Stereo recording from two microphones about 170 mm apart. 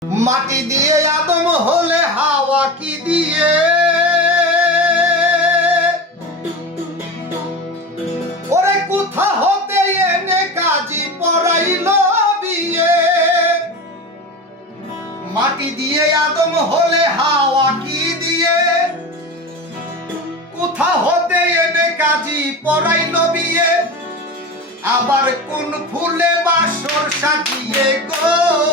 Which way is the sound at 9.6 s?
15° right (ahead or behind).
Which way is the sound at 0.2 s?
15° right (ahead or behind).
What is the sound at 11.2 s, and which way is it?
Music, 15° right (ahead or behind).